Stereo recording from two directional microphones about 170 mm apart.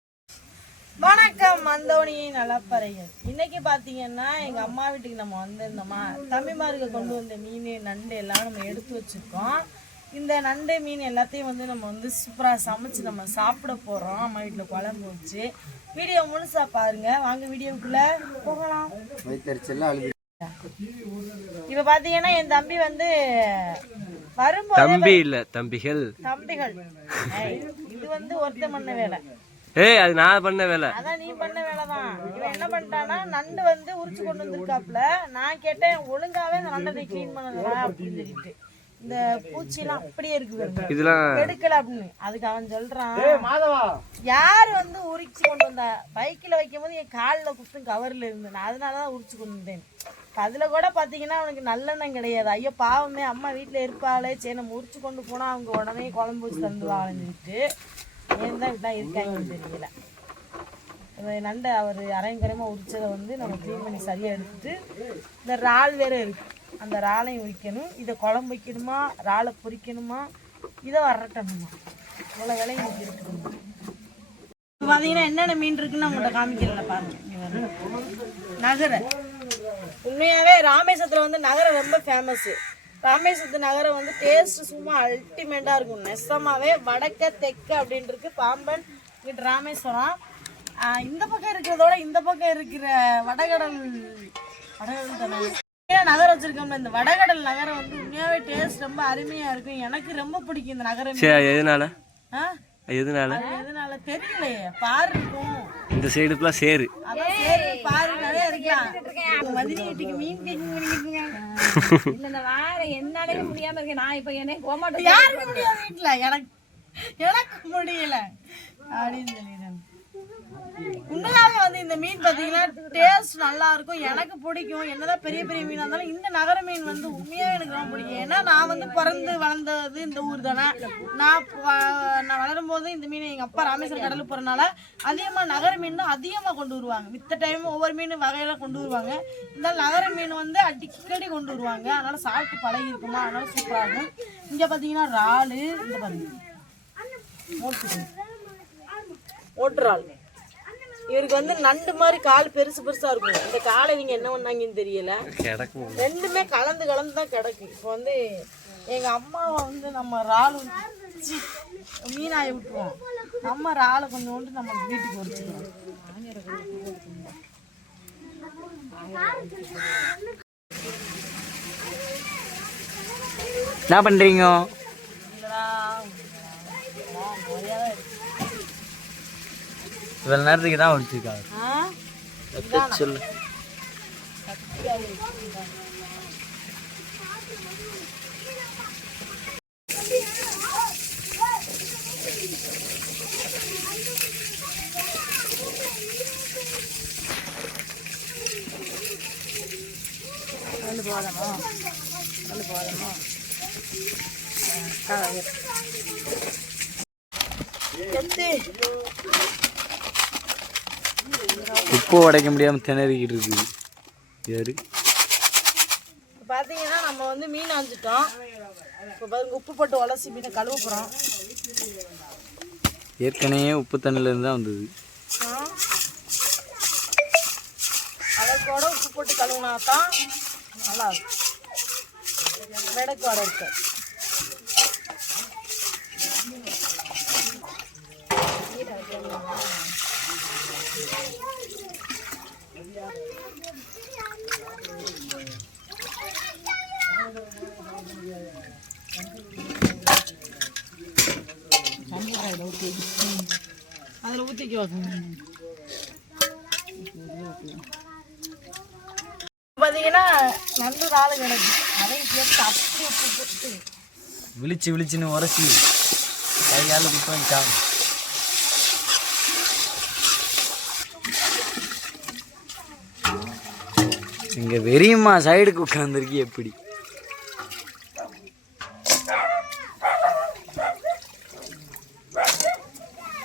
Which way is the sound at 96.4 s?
10° right (ahead or behind).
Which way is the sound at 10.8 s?
40° right (ahead or behind).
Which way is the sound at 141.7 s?
15° right (ahead or behind).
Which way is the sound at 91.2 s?
15° right (ahead or behind).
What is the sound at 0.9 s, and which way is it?
A woman's voice, 45° right (ahead or behind).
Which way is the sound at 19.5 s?
30° left (ahead or behind).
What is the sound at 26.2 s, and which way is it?
A man's voice, 15° right (ahead or behind).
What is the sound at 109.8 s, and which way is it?
A woman's voice, 50° right (ahead or behind).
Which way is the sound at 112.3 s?
25° left (ahead or behind).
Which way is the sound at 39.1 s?
20° right (ahead or behind).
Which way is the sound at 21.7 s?
10° right (ahead or behind).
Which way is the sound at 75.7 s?
40° right (ahead or behind).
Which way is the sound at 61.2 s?
15° right (ahead or behind).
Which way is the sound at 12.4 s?
50° right (ahead or behind).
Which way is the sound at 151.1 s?
35° right (ahead or behind).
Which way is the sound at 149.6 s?
35° right (ahead or behind).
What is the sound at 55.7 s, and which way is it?
A woman's voice, 20° right (ahead or behind).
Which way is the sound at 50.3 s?
20° right (ahead or behind).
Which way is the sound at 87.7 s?
25° right (ahead or behind).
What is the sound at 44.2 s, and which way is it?
A man's voice, 15° right (ahead or behind).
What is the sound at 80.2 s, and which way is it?
A woman's voice, 35° right (ahead or behind).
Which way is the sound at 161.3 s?
5° right (ahead or behind).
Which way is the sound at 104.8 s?
5° right (ahead or behind).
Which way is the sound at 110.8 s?
5° right (ahead or behind).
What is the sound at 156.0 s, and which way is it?
Speech, 35° right (ahead or behind).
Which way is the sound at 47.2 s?
15° right (ahead or behind).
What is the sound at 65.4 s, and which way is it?
A woman's voice, 15° right (ahead or behind).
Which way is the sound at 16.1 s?
50° right (ahead or behind).